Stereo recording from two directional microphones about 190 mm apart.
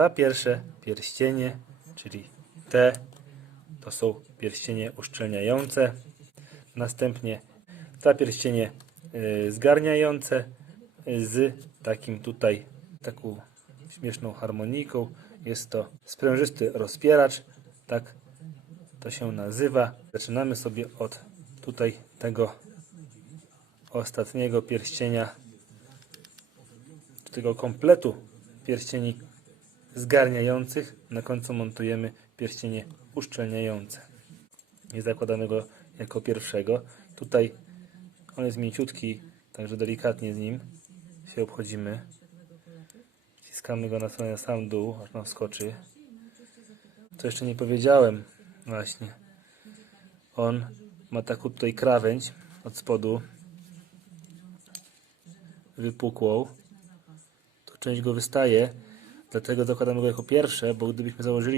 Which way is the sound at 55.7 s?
15° right (ahead or behind).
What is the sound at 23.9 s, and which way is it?
Speech, 10° right (ahead or behind).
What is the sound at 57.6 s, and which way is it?
Speech, 15° right (ahead or behind).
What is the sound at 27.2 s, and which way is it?
Speech, 10° right (ahead or behind).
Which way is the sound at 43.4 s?
10° right (ahead or behind).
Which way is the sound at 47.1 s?
15° right (ahead or behind).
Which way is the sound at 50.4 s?
10° right (ahead or behind).